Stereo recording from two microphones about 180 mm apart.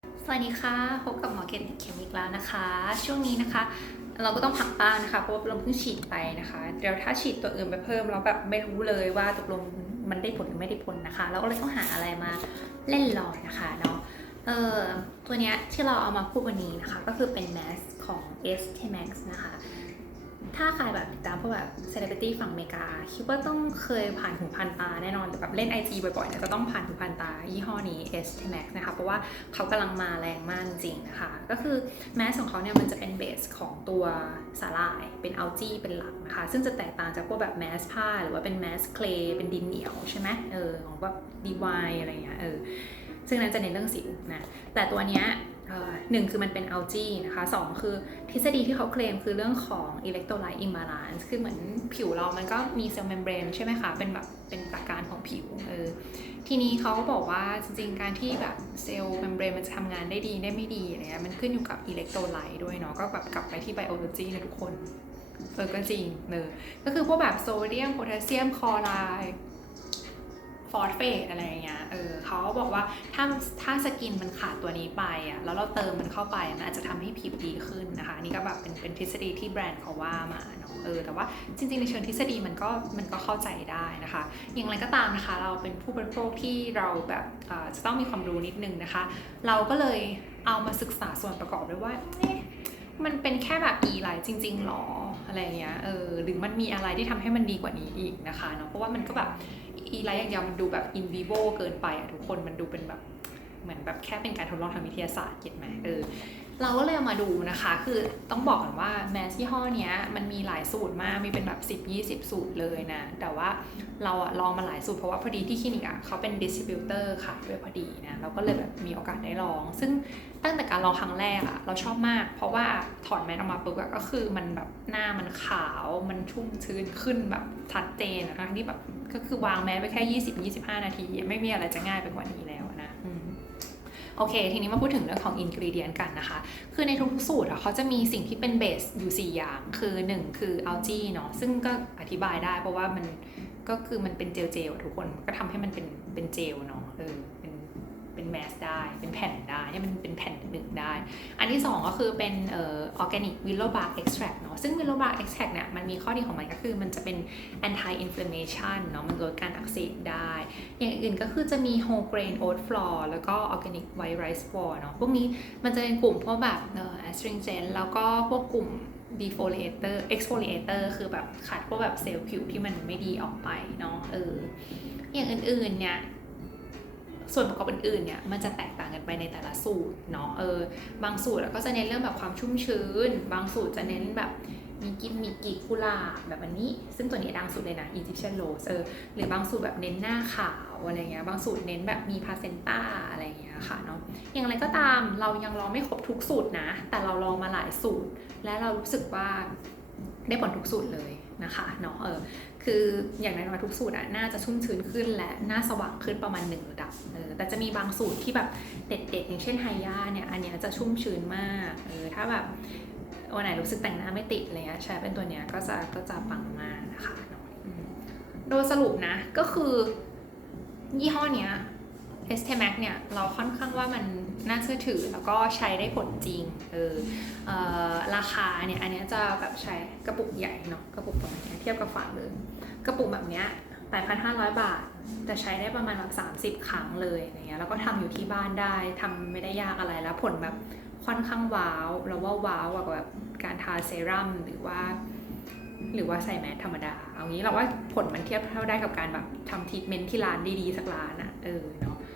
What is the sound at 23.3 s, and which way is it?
A woman's voice, 10° left (ahead or behind).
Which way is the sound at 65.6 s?
5° left (ahead or behind).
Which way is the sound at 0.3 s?
5° left (ahead or behind).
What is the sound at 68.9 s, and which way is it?
Music, 5° left (ahead or behind).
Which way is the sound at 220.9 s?
Centre (ahead or behind).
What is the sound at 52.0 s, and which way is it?
A woman's voice, centre (ahead or behind).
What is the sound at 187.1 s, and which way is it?
A woman's voice, 5° left (ahead or behind).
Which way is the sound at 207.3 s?
5° left (ahead or behind).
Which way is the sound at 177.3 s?
Centre (ahead or behind).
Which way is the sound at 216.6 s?
5° left (ahead or behind).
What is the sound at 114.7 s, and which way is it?
Speech, centre (ahead or behind).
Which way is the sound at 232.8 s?
10° left (ahead or behind).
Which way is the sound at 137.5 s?
Centre (ahead or behind).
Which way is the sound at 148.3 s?
Centre (ahead or behind).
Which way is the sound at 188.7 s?
10° left (ahead or behind).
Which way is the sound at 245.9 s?
10° left (ahead or behind).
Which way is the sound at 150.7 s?
Centre (ahead or behind).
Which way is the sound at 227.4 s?
Centre (ahead or behind).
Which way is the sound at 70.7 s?
Centre (ahead or behind).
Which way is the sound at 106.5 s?
Centre (ahead or behind).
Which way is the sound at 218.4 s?
5° left (ahead or behind).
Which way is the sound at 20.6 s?
10° left (ahead or behind).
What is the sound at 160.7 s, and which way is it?
A woman's voice, centre (ahead or behind).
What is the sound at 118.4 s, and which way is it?
Speech, centre (ahead or behind).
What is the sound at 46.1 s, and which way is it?
A woman's voice, 10° left (ahead or behind).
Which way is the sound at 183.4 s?
5° left (ahead or behind).